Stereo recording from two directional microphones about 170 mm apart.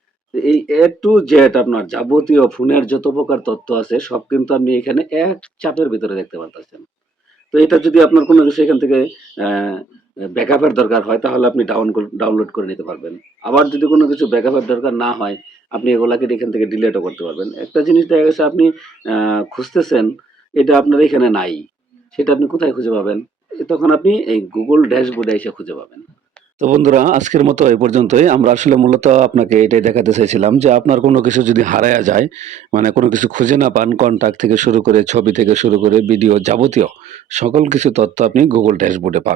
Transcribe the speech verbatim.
এই এ to Z আপনার যাবতীয় ফোনের যত প্রকার তথ্য আছে সব কিন্তু আপনি এখানে এক চাপের ভিতরে দেখতে পাচ্ছেন। তো এটা যদি আপনার কোনো কিছু এখান থেকে ব্যাকআপের দরকার হয় তাহলে আপনি ডাউন ডাউনলোড করে নিতে পারবেন। আবার যদি কোনো কিছু ব্যাকআপের দরকার না হয় আপনি এগুলাকে এখান থেকে ডিলিটও করতে পারবেন। একটা জিনিস দেখা গেছে আপনি খুঁজতেছেন এটা আপনার এখানে নাই, সেটা আপনি কোথায় খুঁজে পাবেন? তখন আপনি এই গুগল ড্যাশবোর্ডে এসে খুঁজে পাবেন। তো বন্ধুরা, আজকের মতো এই পর্যন্তই। আমরা আসলে মূলত আপনাকে এটাই দেখাতে চাইছিলাম যে আপনার কোনো কিছু যদি হারায়া যায়, মানে কোনো কিছু খুঁজে না পান, কন্ট্যাক্ট থেকে শুরু করে ছবি থেকে শুরু করে ভিডিও যাবতীয় সকল কিছু তথ্য আপনি গুগল ড্যাশবোর্ডে পাবেন।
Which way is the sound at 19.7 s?
Centre (ahead or behind).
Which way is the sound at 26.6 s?
45° right (ahead or behind).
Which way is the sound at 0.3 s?
Centre (ahead or behind).